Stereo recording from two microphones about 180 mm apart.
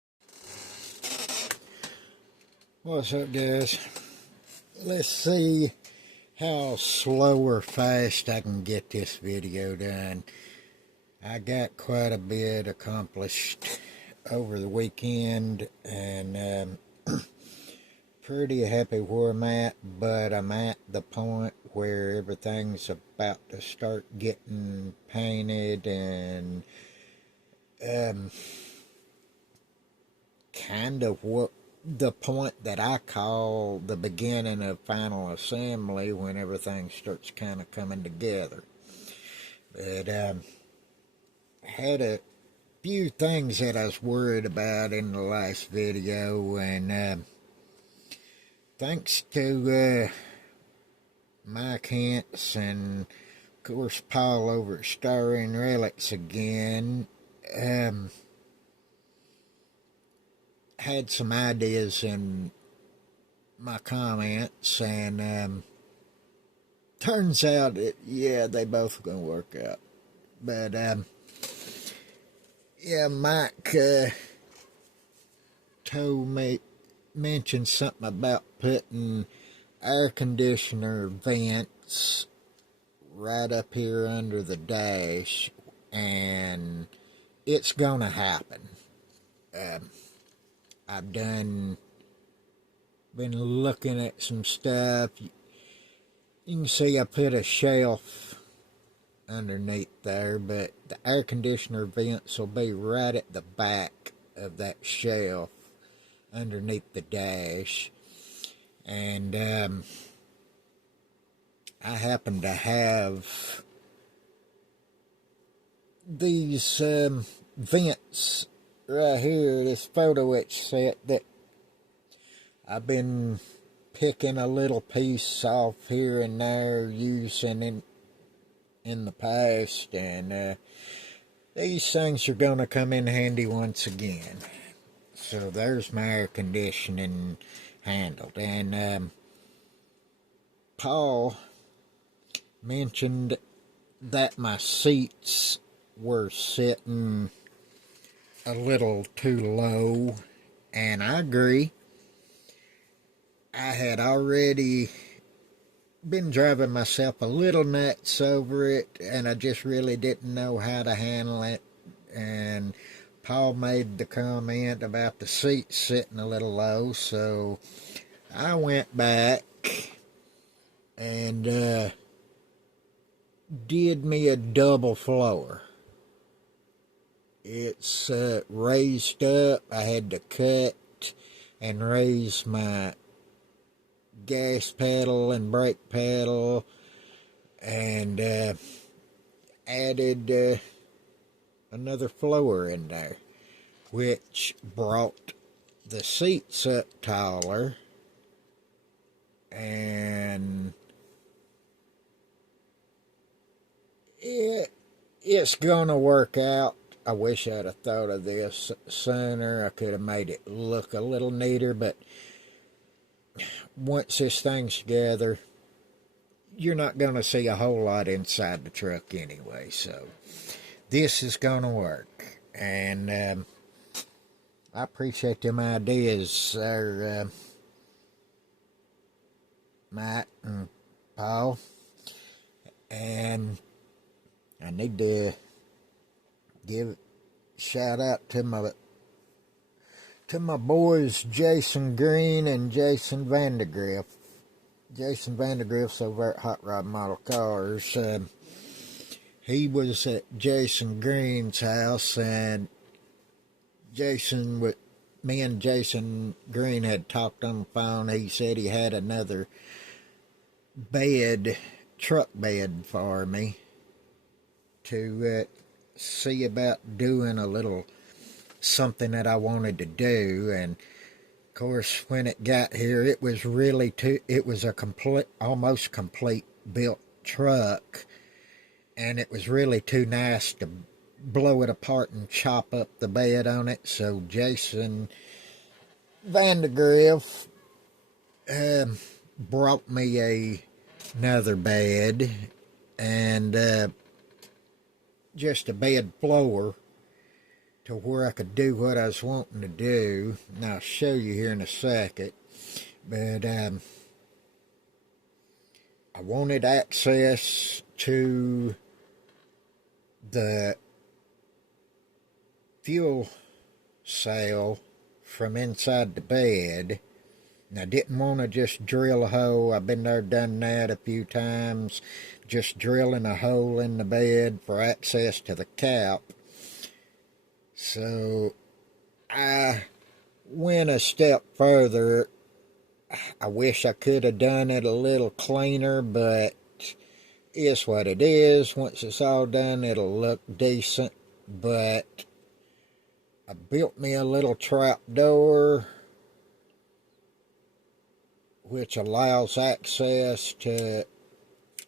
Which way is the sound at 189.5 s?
40° right (ahead or behind).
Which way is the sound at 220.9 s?
70° right (ahead or behind).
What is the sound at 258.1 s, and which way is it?
Speech, 45° right (ahead or behind).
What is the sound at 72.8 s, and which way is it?
Speech, 65° right (ahead or behind).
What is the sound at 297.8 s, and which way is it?
Speech, 50° right (ahead or behind).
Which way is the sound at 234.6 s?
35° right (ahead or behind).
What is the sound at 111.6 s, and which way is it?
Speech, 40° right (ahead or behind).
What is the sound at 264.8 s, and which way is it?
Speech, 55° right (ahead or behind).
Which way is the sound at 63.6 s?
45° right (ahead or behind).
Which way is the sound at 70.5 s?
45° right (ahead or behind).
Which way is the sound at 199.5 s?
40° right (ahead or behind).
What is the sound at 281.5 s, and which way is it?
Speech, 60° right (ahead or behind).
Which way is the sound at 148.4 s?
55° right (ahead or behind).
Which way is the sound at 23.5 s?
35° right (ahead or behind).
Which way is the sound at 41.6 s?
40° right (ahead or behind).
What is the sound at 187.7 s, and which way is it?
Mantra, 35° right (ahead or behind).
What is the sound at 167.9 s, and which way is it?
Speech, 55° right (ahead or behind).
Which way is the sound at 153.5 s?
60° right (ahead or behind).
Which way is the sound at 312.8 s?
50° right (ahead or behind).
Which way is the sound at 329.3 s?
45° right (ahead or behind).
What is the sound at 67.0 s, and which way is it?
Speech, 45° right (ahead or behind).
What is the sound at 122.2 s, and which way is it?
Speech, 30° right (ahead or behind).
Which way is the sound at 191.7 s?
30° right (ahead or behind).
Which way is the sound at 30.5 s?
35° right (ahead or behind).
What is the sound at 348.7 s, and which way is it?
Speech, 35° right (ahead or behind).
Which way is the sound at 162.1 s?
60° right (ahead or behind).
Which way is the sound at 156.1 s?
60° right (ahead or behind).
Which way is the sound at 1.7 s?
20° right (ahead or behind).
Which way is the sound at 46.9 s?
45° right (ahead or behind).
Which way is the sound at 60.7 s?
40° right (ahead or behind).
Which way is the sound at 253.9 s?
45° right (ahead or behind).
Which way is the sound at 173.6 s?
30° right (ahead or behind).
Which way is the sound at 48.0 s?
45° right (ahead or behind).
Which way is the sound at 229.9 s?
25° right (ahead or behind).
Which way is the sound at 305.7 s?
50° right (ahead or behind).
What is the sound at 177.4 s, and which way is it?
Speech, 30° right (ahead or behind).